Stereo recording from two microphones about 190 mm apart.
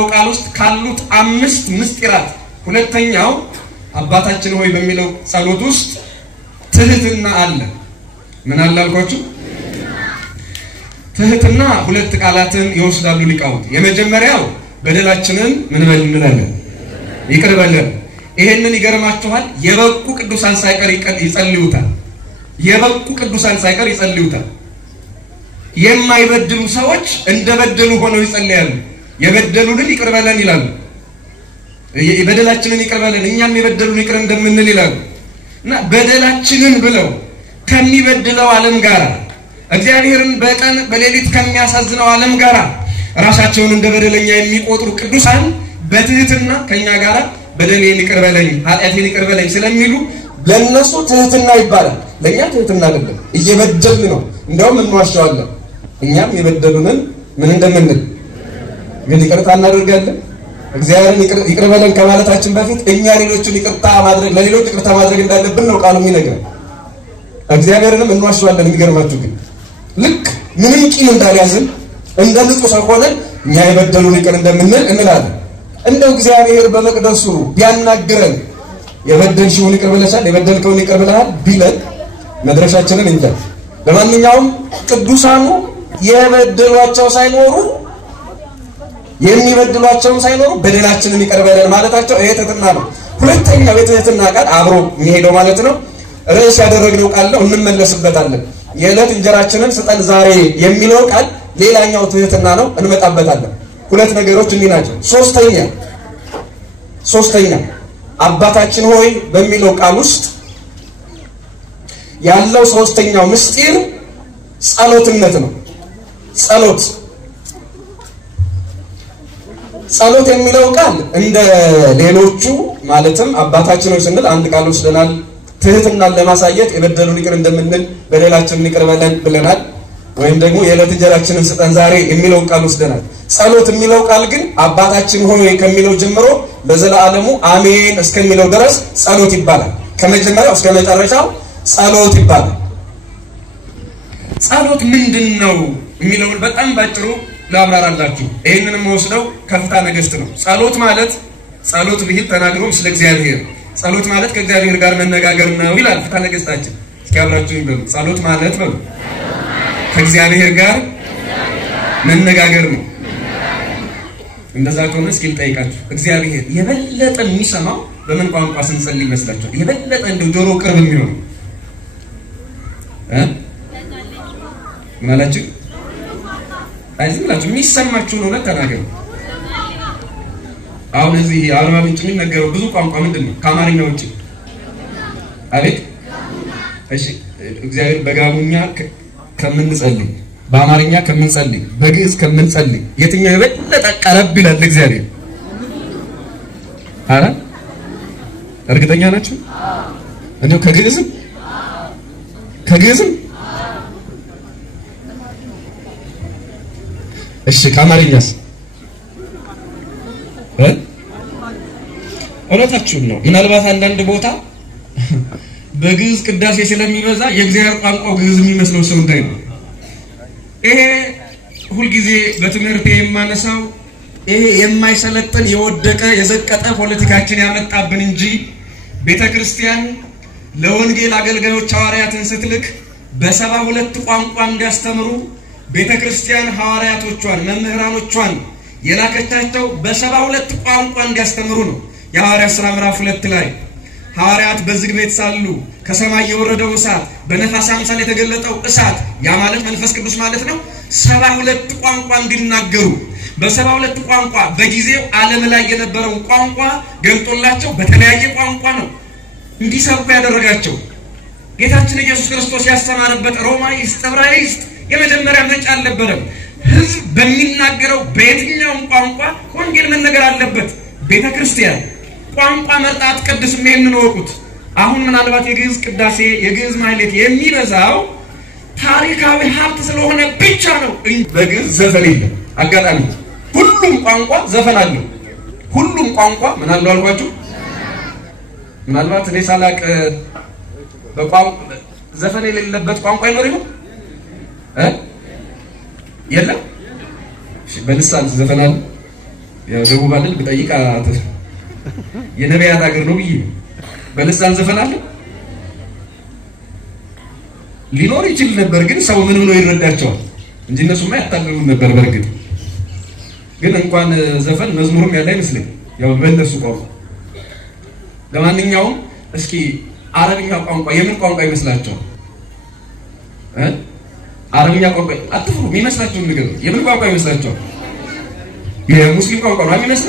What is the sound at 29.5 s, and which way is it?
A man's voice, 65° right (ahead or behind).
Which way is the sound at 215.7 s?
45° left (ahead or behind).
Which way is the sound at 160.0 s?
70° right (ahead or behind).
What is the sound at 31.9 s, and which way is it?
A man's voice, 65° right (ahead or behind).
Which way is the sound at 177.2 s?
75° right (ahead or behind).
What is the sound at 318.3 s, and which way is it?
A man's voice, 50° right (ahead or behind).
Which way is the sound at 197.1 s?
5° right (ahead or behind).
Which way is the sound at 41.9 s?
65° right (ahead or behind).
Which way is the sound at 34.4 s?
50° right (ahead or behind).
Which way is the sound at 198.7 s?
10° left (ahead or behind).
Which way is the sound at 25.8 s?
55° right (ahead or behind).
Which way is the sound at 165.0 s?
75° right (ahead or behind).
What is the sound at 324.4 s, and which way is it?
A man's voice, 50° right (ahead or behind).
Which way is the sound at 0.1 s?
60° right (ahead or behind).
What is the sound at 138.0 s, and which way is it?
A man's voice, 15° right (ahead or behind).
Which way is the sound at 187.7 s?
50° right (ahead or behind).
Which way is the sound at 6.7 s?
65° right (ahead or behind).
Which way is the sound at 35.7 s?
60° right (ahead or behind).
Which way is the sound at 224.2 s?
90° left.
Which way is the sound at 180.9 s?
50° right (ahead or behind).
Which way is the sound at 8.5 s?
60° right (ahead or behind).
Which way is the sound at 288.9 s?
50° right (ahead or behind).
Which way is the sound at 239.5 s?
50° left (ahead or behind).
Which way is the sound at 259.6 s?
60° left (ahead or behind).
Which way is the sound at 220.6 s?
60° left (ahead or behind).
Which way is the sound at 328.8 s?
50° right (ahead or behind).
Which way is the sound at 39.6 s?
55° right (ahead or behind).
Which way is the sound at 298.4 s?
45° right (ahead or behind).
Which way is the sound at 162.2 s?
65° right (ahead or behind).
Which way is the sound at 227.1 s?
65° left (ahead or behind).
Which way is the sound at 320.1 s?
50° right (ahead or behind).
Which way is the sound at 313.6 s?
50° right (ahead or behind).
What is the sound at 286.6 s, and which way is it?
A man's voice, 50° right (ahead or behind).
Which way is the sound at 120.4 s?
15° right (ahead or behind).